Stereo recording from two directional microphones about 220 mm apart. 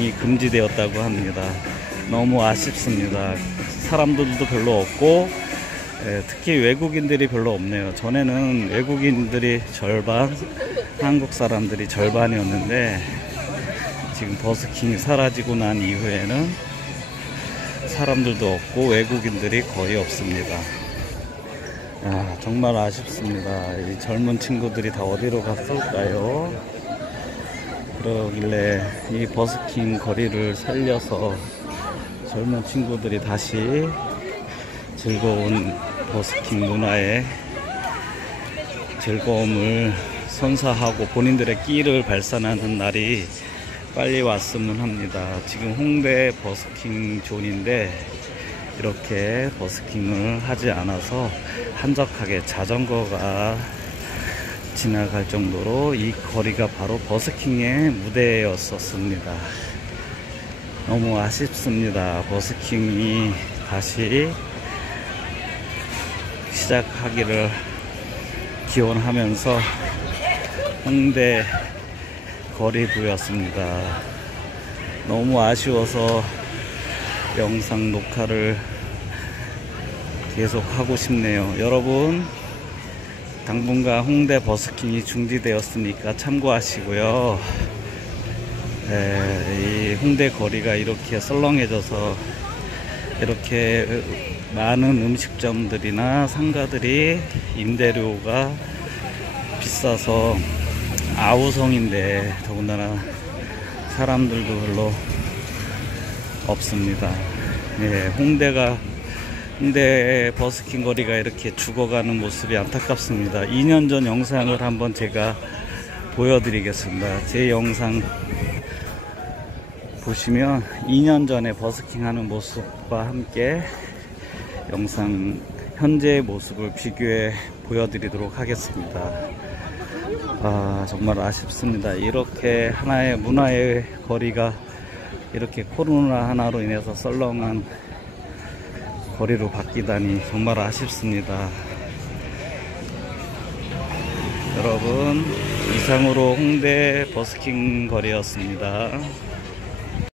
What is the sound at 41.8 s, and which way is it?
Speech, centre (ahead or behind).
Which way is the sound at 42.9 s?
Centre (ahead or behind).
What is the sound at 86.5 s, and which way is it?
Speech, 5° right (ahead or behind).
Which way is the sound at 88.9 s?
5° left (ahead or behind).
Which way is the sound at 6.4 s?
5° right (ahead or behind).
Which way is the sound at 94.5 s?
10° right (ahead or behind).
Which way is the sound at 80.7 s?
5° right (ahead or behind).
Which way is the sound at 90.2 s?
5° right (ahead or behind).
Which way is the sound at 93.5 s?
5° left (ahead or behind).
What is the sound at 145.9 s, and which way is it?
Speech, 15° left (ahead or behind).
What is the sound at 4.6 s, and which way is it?
Speech, 5° right (ahead or behind).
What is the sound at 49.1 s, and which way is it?
Speech, 5° right (ahead or behind).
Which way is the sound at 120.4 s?
10° right (ahead or behind).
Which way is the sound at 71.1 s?
5° right (ahead or behind).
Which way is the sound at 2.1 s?
5° right (ahead or behind).